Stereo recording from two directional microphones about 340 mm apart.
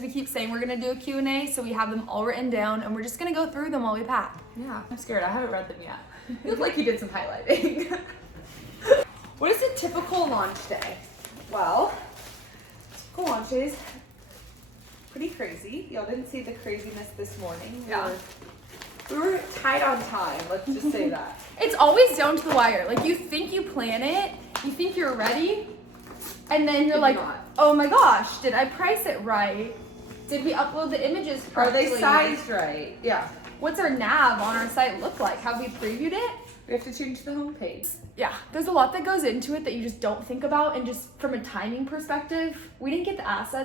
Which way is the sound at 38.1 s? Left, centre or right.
Centre.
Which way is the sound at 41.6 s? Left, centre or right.
Centre.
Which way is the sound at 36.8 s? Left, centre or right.
Centre.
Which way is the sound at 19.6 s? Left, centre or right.
Centre.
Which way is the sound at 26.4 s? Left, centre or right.
Centre.